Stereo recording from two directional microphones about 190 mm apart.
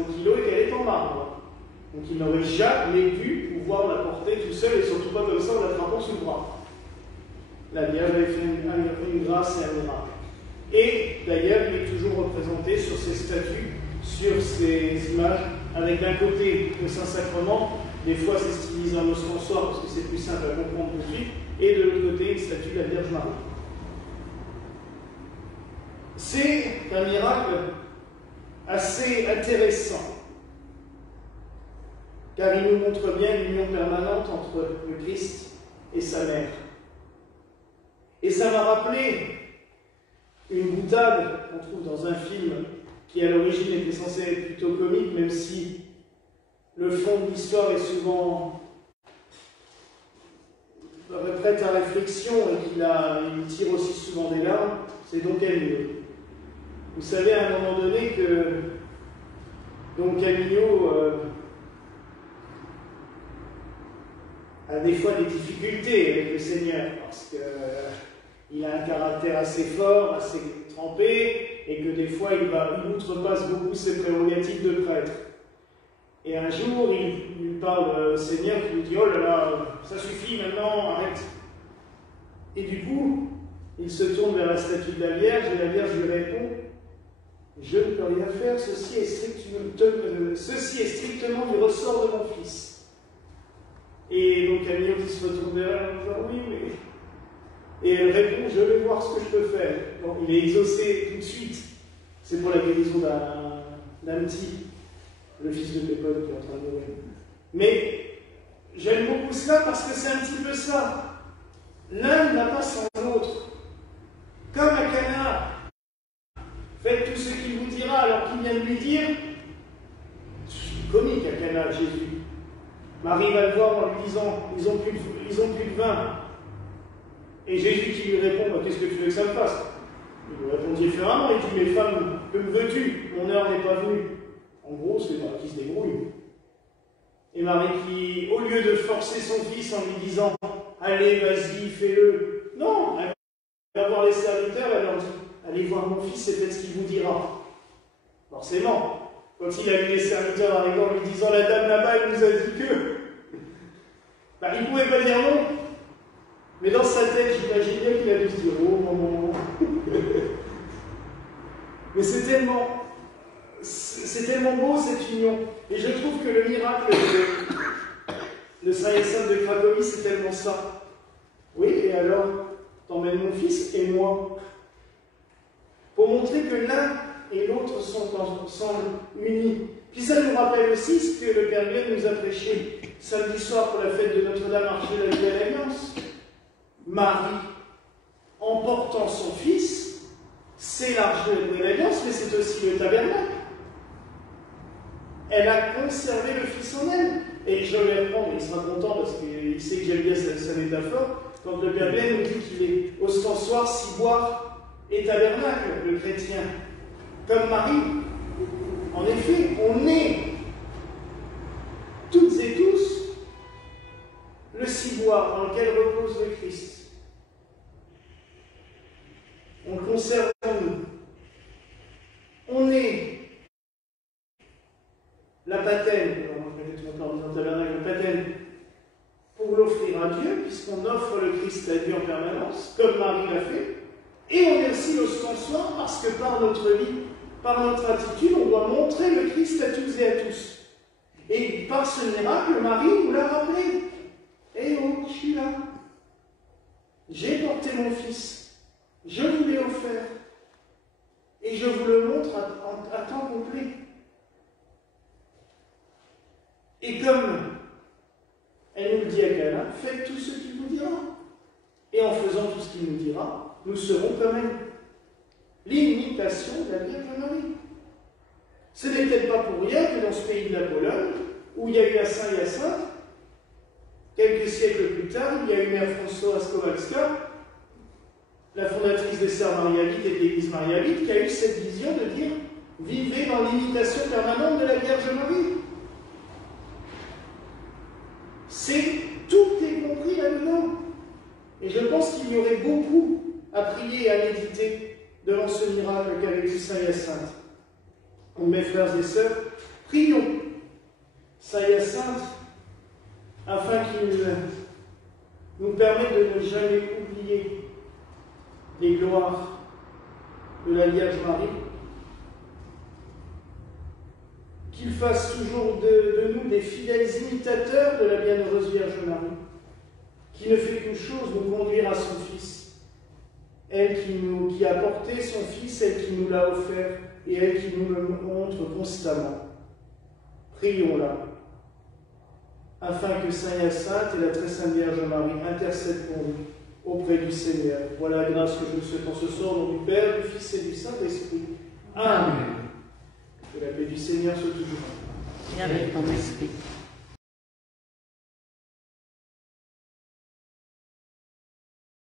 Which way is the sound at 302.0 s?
Centre (ahead or behind).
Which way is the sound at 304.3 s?
Centre (ahead or behind).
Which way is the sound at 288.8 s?
Centre (ahead or behind).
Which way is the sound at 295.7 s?
20° left (ahead or behind).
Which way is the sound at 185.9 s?
Centre (ahead or behind).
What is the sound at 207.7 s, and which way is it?
Speech, centre (ahead or behind).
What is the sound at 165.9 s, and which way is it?
A man's voice, centre (ahead or behind).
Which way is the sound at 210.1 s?
Centre (ahead or behind).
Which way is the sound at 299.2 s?
Centre (ahead or behind).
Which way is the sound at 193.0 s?
Centre (ahead or behind).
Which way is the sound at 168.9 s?
Centre (ahead or behind).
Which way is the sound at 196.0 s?
Centre (ahead or behind).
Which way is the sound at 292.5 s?
Centre (ahead or behind).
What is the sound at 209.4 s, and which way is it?
Speech, centre (ahead or behind).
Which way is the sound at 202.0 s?
Centre (ahead or behind).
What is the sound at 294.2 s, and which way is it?
Speech, centre (ahead or behind).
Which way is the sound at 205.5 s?
Centre (ahead or behind).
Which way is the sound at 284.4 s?
20° left (ahead or behind).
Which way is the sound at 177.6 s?
Centre (ahead or behind).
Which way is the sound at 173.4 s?
Centre (ahead or behind).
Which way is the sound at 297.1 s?
Centre (ahead or behind).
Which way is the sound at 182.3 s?
Centre (ahead or behind).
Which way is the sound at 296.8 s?
Centre (ahead or behind).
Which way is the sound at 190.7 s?
15° left (ahead or behind).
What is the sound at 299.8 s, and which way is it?
Speech, 20° left (ahead or behind).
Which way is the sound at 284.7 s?
Centre (ahead or behind).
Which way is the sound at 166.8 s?
Centre (ahead or behind).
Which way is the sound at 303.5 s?
25° left (ahead or behind).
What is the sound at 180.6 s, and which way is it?
A man's voice, centre (ahead or behind).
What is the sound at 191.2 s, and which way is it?
Speech, centre (ahead or behind).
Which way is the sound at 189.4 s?
Centre (ahead or behind).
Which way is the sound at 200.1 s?
Centre (ahead or behind).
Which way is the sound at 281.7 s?
Centre (ahead or behind).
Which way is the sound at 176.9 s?
Centre (ahead or behind).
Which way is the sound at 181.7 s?
20° left (ahead or behind).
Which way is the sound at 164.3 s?
Centre (ahead or behind).